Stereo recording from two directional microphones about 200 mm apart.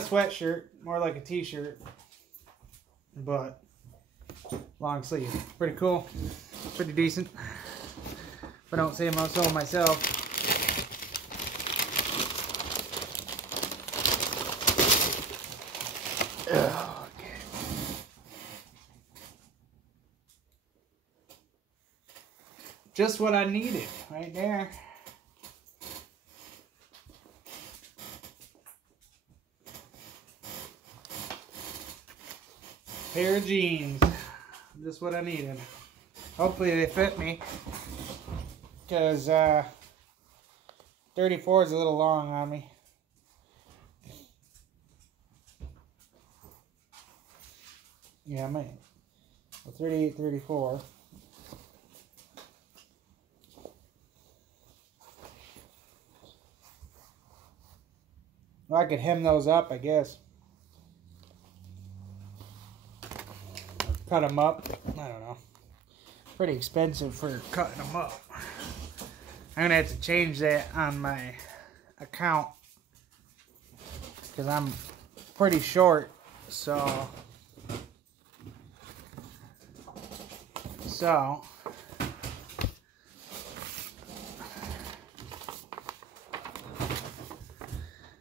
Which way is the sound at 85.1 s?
20° right (ahead or behind).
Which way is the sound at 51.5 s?
40° right (ahead or behind).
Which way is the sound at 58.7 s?
25° right (ahead or behind).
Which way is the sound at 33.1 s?
Centre (ahead or behind).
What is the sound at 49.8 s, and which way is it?
Speech, 30° right (ahead or behind).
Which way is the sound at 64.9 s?
10° right (ahead or behind).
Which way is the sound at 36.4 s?
5° right (ahead or behind).